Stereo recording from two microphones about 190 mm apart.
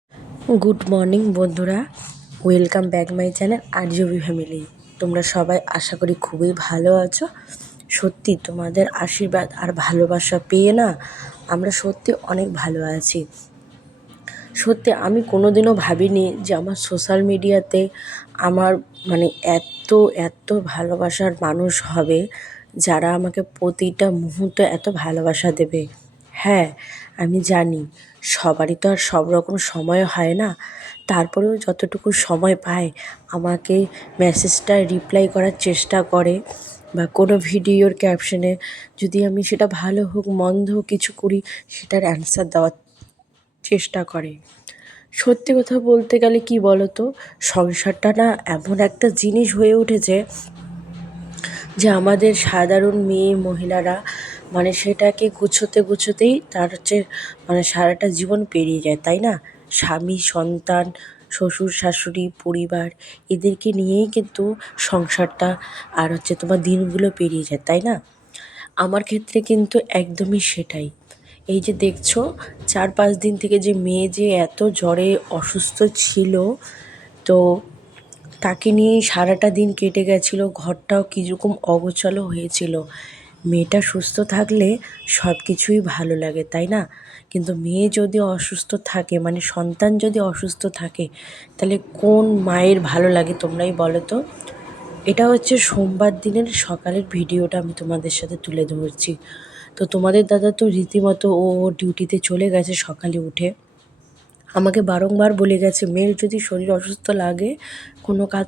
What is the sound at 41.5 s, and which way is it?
A woman's voice, 15° right (ahead or behind).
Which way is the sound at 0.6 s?
30° right (ahead or behind).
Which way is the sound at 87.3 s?
5° right (ahead or behind).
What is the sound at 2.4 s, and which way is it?
Speech, 20° right (ahead or behind).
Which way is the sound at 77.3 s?
5° right (ahead or behind).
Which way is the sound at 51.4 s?
5° right (ahead or behind).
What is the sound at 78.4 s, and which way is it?
A woman's voice, 5° right (ahead or behind).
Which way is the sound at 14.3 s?
10° right (ahead or behind).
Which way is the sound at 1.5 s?
5° right (ahead or behind).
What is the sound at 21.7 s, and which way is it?
A woman's voice, 5° right (ahead or behind).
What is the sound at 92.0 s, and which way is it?
A woman's voice, 10° left (ahead or behind).